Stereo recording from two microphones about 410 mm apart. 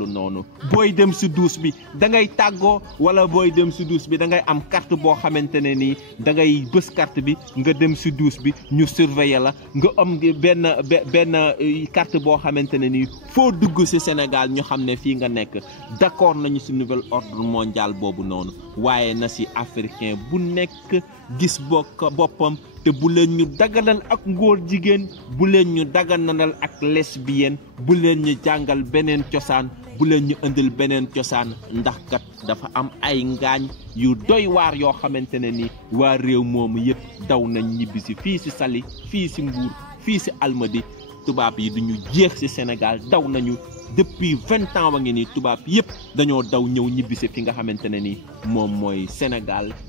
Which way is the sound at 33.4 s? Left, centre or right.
Centre.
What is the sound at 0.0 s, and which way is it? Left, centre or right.
Speech, left.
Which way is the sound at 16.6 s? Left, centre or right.
Centre.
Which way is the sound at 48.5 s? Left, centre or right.
Left.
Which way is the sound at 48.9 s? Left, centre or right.
Centre.